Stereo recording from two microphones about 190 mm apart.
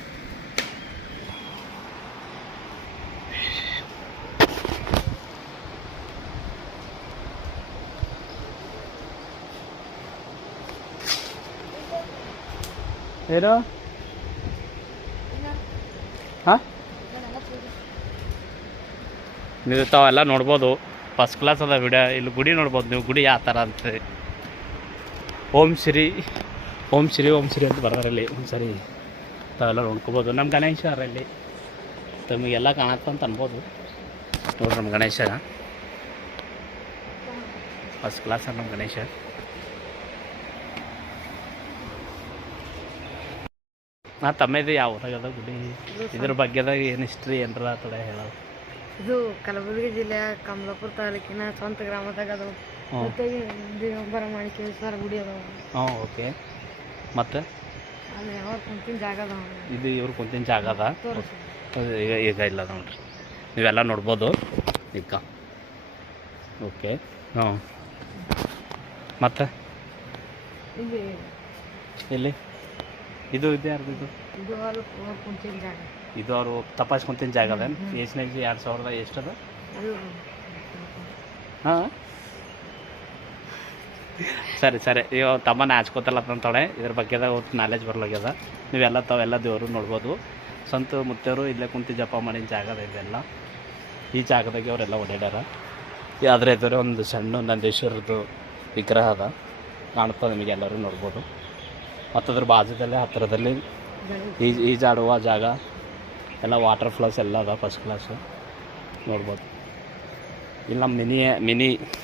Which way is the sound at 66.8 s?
30° left (ahead or behind).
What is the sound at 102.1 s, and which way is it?
A man's voice, 35° right (ahead or behind).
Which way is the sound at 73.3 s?
15° right (ahead or behind).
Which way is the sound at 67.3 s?
50° left (ahead or behind).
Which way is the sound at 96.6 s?
20° right (ahead or behind).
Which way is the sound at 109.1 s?
45° right (ahead or behind).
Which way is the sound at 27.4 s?
45° left (ahead or behind).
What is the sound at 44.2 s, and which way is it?
Speech, 5° right (ahead or behind).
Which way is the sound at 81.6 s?
15° right (ahead or behind).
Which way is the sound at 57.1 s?
5° right (ahead or behind).